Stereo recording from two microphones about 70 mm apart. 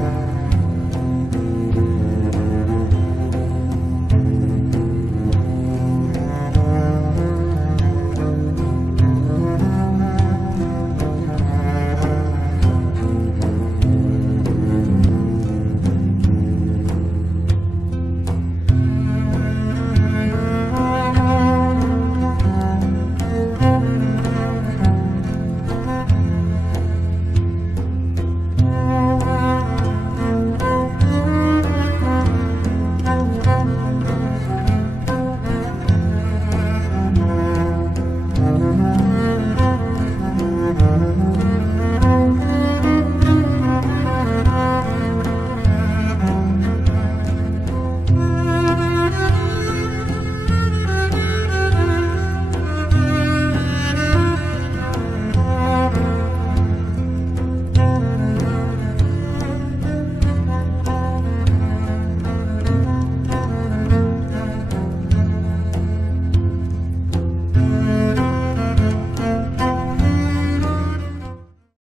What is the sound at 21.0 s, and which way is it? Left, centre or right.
Music, right.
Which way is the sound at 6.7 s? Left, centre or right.
Centre.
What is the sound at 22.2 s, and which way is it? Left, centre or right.
Music, centre.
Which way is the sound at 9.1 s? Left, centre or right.
Centre.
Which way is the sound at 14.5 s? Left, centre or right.
Centre.